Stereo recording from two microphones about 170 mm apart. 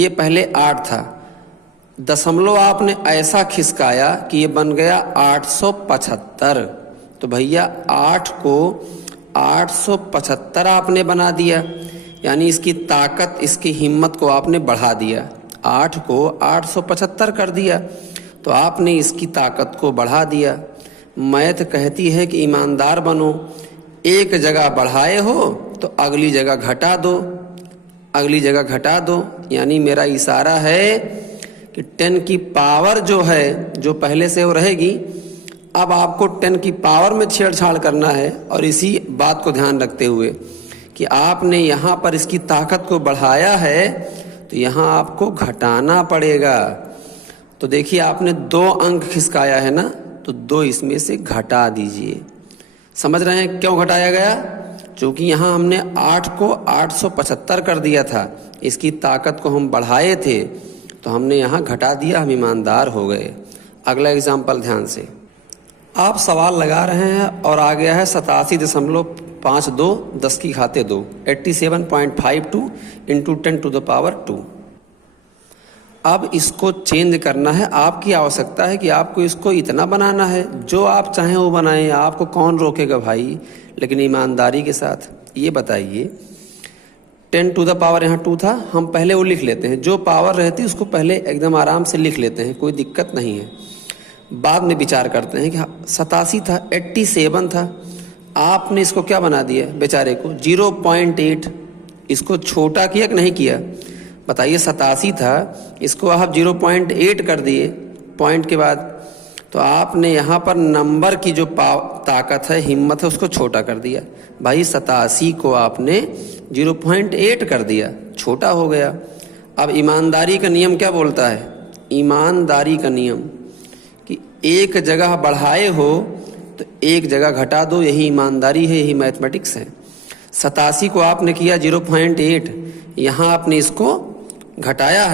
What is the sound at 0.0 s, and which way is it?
Speech, 45° right (ahead or behind).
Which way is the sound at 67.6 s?
45° right (ahead or behind).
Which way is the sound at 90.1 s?
45° right (ahead or behind).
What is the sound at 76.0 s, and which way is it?
A man's voice, 45° right (ahead or behind).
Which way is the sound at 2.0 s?
45° right (ahead or behind).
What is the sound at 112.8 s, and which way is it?
A man's voice, 50° right (ahead or behind).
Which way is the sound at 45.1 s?
45° right (ahead or behind).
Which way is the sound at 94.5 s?
45° right (ahead or behind).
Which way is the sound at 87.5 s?
40° right (ahead or behind).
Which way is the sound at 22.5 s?
50° right (ahead or behind).